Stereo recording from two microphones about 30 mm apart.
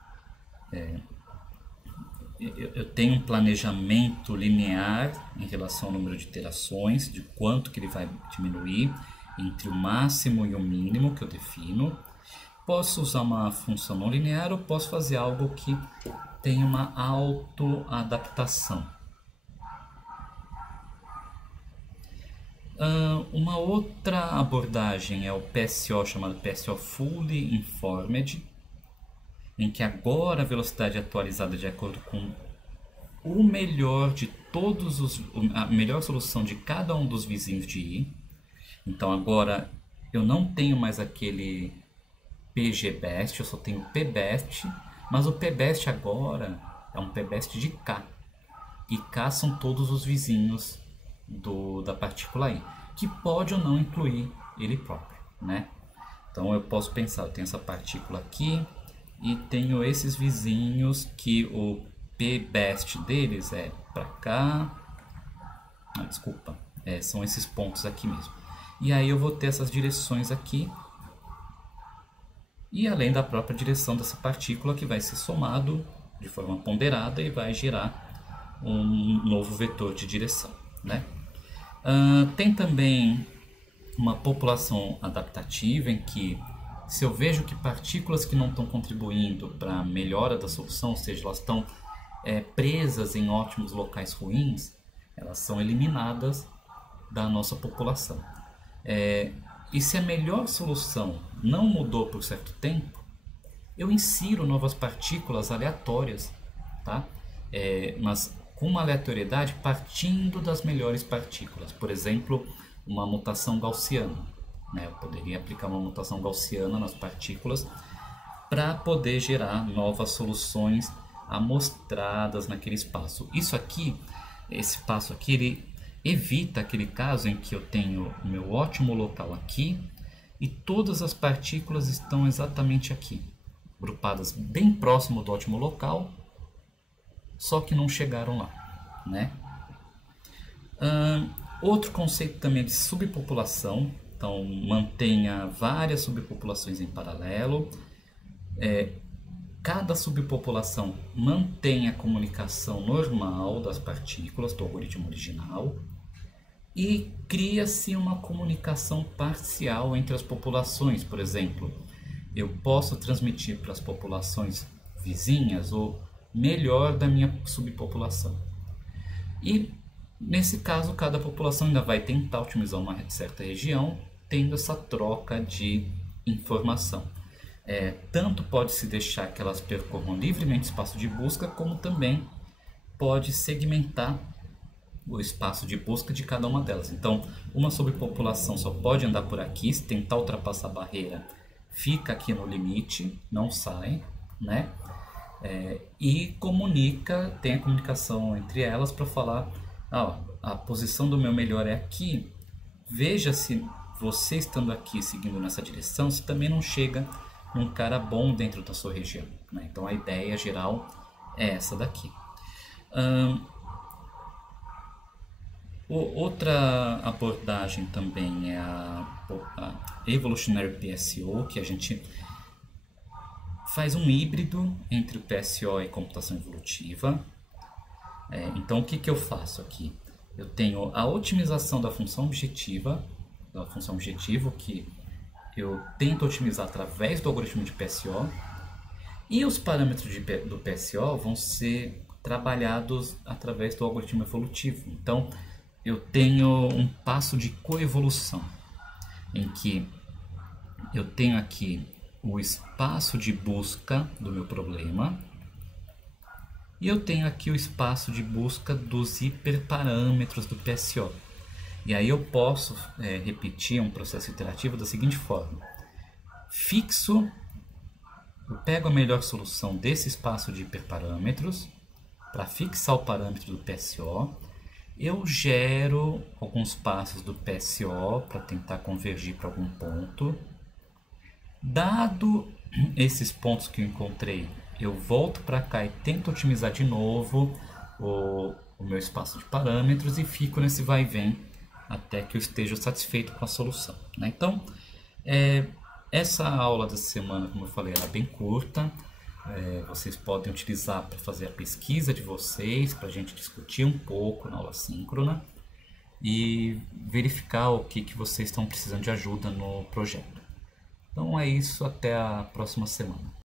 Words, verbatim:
É, eu, eu tenho um planejamento linear em relação ao número de iterações, de quanto que ele vai diminuir, entre o máximo e o mínimo que eu defino. Posso usar uma função não linear ou posso fazer algo que tenha uma autoadaptação. Uh, uma outra abordagem é o P S O, chamado P S O Fully Informed, em que agora a velocidade é atualizada de acordo com o melhor de todos os, a melhor solução de cada um dos vizinhos de I. Então agora eu não tenho mais aquele P G Best, eu só tenho P Best, mas o P Best agora é um P Best de K. E K são todos os vizinhos do, da partícula I, que pode ou não incluir ele próprio, né? Então eu posso pensar, eu tenho essa partícula aqui e tenho esses vizinhos que o P Best deles é para cá, ah, desculpa, é, são esses pontos aqui mesmo. E aí eu vou ter essas direções aqui, e além da própria direção dessa partícula que vai ser somado de forma ponderada e vai gerar um novo vetor de direção, né? Uh, tem também uma população adaptativa em que, se eu vejo que partículas que não estão contribuindo para a melhora da solução, ou seja, elas estão é, presas em ótimos locais ruins, elas são eliminadas da nossa população. É, e se a melhor solução não mudou por certo tempo, eu insiro novas partículas aleatórias, tá? É, mas com uma aleatoriedade partindo das melhores partículas. Por exemplo, uma mutação gaussiana, né? Eu poderia aplicar uma mutação gaussiana nas partículas para poder gerar novas soluções amostradas naquele espaço. Isso aqui, esse passo aqui, ele evita aquele caso em que eu tenho o meu ótimo local aqui e todas as partículas estão exatamente aqui, agrupadas bem próximo do ótimo local, só que não chegaram lá, né? Hum, outro conceito também é de subpopulação. Então mantenha várias subpopulações em paralelo. É, cada subpopulação mantém a comunicação normal das partículas do algoritmo original e cria-se uma comunicação parcial entre as populações. Por exemplo, eu posso transmitir para as populações vizinhas o melhor da minha subpopulação. E Nesse caso, cada população ainda vai tentar otimizar uma certa região, tendo essa troca de informação. É, tanto pode se deixar que elas percorram livremente o espaço de busca, como também pode segmentar o espaço de busca de cada uma delas. Então, uma sobrepopulação só pode andar por aqui, se tentar ultrapassar a barreira, fica aqui no limite, não sai, né? É, e comunica, tem a comunicação entre elas para falar, ah, a posição do meu melhor é aqui, veja se você estando aqui seguindo nessa direção, se também não chega num cara bom dentro da sua região, né? Então a ideia geral é essa daqui. Hum, outra abordagem também é a, a Evolutionary P S O, que a gente faz um híbrido entre o P S O e computação evolutiva. É, então o que, que eu faço aqui? Eu tenho a otimização da função objetiva, da função objetivo, que eu tento otimizar através do algoritmo de P S O, e os parâmetros de, do P S O vão ser trabalhados através do algoritmo evolutivo. Então eu tenho um passo de coevolução, em que eu tenho aqui o espaço de busca do meu problema, e eu tenho aqui o espaço de busca dos hiperparâmetros do P S O. E aí eu posso é, repetir um processo iterativo da seguinte forma. Fixo, eu pego a melhor solução desse espaço de hiperparâmetros, para fixar o parâmetro do P S O, eu gero alguns passos do P S O para tentar convergir para algum ponto. Dado esses pontos que eu encontrei, eu volto para cá e tento otimizar de novo o, o meu espaço de parâmetros e fico nesse vai e vem até que eu esteja satisfeito com a solução, né? Então, é, essa aula dessa semana, como eu falei, ela é bem curta. É, vocês podem utilizar para fazer a pesquisa de vocês, para a gente discutir um pouco na aula síncrona e verificar o que, que vocês estão precisando de ajuda no projeto. Então é isso, até a próxima semana.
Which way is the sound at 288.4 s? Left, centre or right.
Centre.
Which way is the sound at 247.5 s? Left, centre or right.
Right.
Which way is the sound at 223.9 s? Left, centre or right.
Centre.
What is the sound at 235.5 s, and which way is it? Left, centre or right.
Speech, centre.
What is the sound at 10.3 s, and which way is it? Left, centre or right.
Speech, right.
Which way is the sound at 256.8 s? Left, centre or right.
Centre.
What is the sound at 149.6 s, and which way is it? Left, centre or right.
Speech, centre.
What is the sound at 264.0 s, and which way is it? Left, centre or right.
Speech, centre.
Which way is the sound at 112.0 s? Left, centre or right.
Centre.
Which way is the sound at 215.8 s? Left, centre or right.
Centre.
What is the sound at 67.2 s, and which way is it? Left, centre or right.
Speech, centre.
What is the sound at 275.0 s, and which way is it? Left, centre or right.
Speech, centre.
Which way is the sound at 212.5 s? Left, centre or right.
Centre.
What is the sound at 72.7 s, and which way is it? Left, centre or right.
Speech, centre.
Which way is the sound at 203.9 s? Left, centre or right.
Centre.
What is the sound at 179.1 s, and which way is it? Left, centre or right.
Speech, centre.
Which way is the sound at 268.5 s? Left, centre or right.
Right.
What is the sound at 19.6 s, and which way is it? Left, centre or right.
Bow-wow, right.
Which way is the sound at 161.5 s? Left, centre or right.
Right.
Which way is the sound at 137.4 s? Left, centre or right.
Centre.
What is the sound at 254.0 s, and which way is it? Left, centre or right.
Speech, right.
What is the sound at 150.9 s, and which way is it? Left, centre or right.
Speech, right.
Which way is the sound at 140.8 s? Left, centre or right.
Centre.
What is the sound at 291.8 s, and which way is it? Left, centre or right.
Speech, centre.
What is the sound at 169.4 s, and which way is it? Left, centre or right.
Speech, centre.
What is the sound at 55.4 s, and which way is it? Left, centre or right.
Speech, right.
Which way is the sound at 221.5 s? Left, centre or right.
Centre.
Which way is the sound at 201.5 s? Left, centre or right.
Centre.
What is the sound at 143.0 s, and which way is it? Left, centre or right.
Speech, centre.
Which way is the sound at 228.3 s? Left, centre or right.
Centre.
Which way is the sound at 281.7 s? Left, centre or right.
Centre.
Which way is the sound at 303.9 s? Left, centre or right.
Right.